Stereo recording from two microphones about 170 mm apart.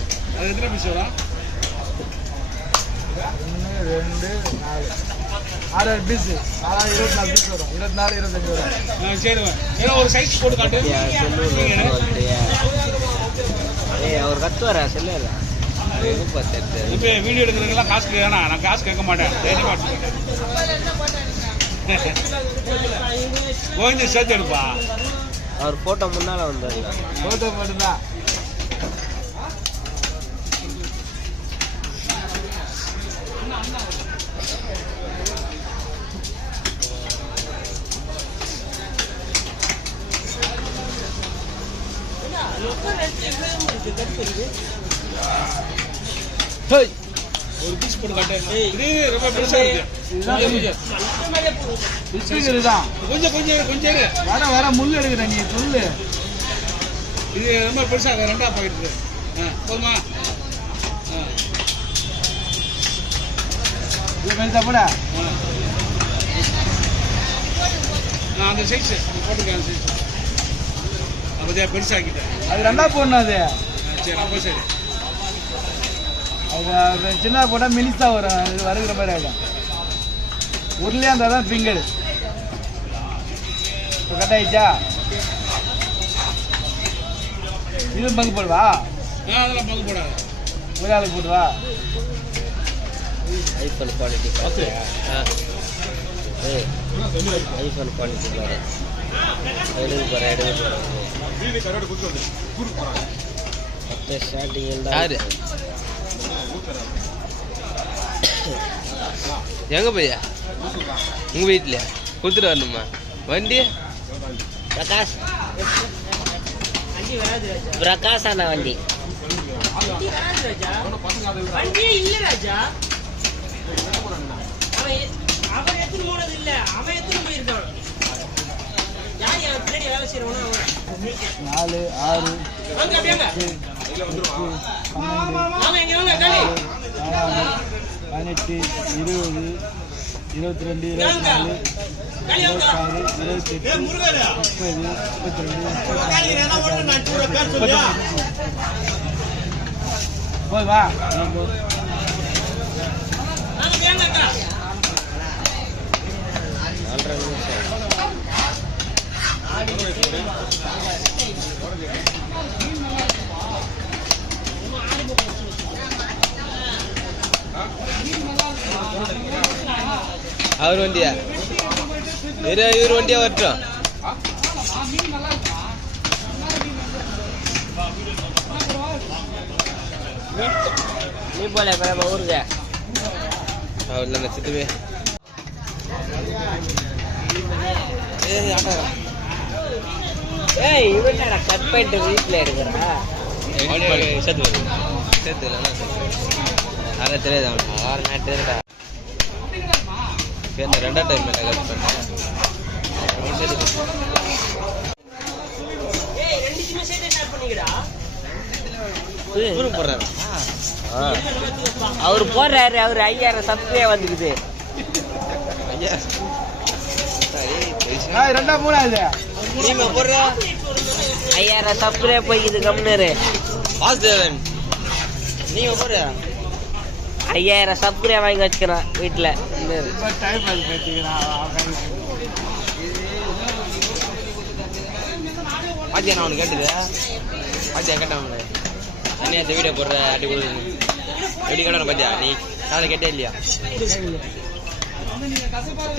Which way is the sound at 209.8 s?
40° right (ahead or behind).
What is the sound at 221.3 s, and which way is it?
Speech, 15° right (ahead or behind).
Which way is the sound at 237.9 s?
45° right (ahead or behind).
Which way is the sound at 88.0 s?
Centre (ahead or behind).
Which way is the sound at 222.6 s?
Centre (ahead or behind).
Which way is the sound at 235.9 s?
45° right (ahead or behind).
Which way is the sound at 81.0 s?
5° left (ahead or behind).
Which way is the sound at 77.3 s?
5° left (ahead or behind).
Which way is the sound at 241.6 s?
45° right (ahead or behind).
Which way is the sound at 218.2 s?
10° right (ahead or behind).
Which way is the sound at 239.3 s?
45° right (ahead or behind).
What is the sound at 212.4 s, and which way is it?
Speech, 10° right (ahead or behind).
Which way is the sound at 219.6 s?
50° right (ahead or behind).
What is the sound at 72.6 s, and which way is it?
Speech, centre (ahead or behind).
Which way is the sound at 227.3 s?
10° right (ahead or behind).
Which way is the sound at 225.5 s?
50° right (ahead or behind).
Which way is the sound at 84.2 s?
Centre (ahead or behind).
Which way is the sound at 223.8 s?
35° right (ahead or behind).